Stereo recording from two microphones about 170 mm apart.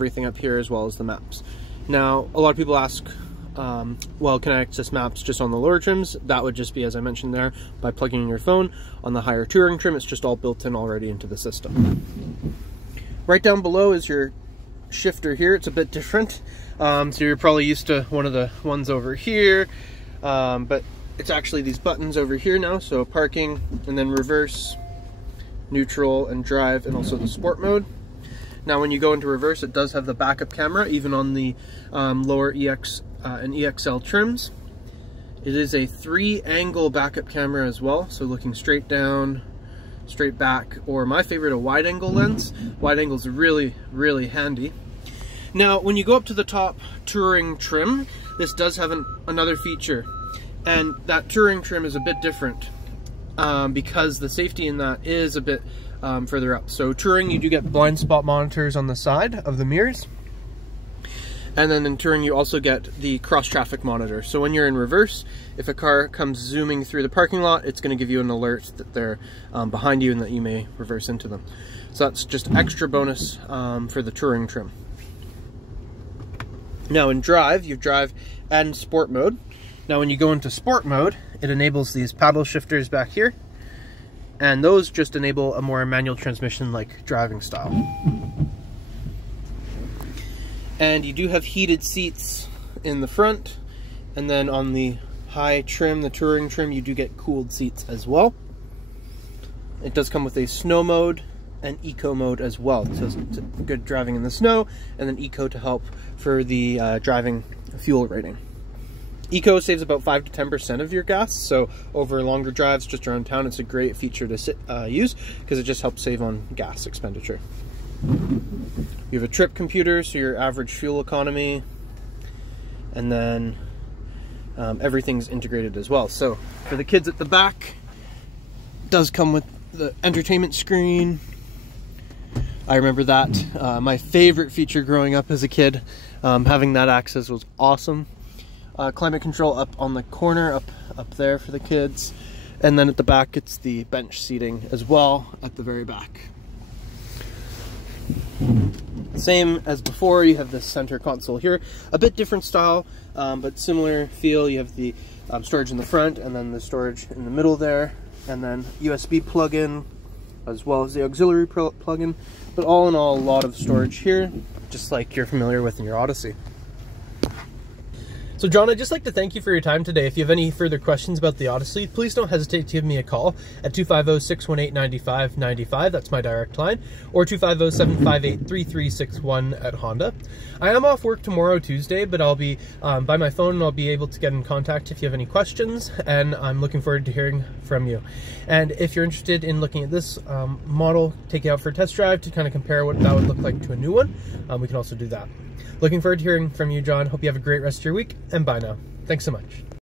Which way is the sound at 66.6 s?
25° right (ahead or behind).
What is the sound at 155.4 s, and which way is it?
Speech, 30° left (ahead or behind).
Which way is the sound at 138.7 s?
30° left (ahead or behind).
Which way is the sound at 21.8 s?
30° right (ahead or behind).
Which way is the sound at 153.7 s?
40° left (ahead or behind).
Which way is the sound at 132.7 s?
50° left (ahead or behind).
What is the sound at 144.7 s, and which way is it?
Speech, 60° left (ahead or behind).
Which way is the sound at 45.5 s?
40° right (ahead or behind).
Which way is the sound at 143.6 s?
40° left (ahead or behind).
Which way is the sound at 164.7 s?
5° right (ahead or behind).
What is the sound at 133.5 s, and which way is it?
Speech, 50° left (ahead or behind).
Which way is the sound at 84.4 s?
20° right (ahead or behind).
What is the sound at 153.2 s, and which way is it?
Speech, 30° left (ahead or behind).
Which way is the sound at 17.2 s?
Centre (ahead or behind).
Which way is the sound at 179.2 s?
25° right (ahead or behind).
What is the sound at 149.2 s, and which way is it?
Speech, 25° left (ahead or behind).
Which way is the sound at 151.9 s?
60° left (ahead or behind).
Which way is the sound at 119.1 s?
35° right (ahead or behind).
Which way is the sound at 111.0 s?
30° right (ahead or behind).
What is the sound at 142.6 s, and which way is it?
Speech, 60° left (ahead or behind).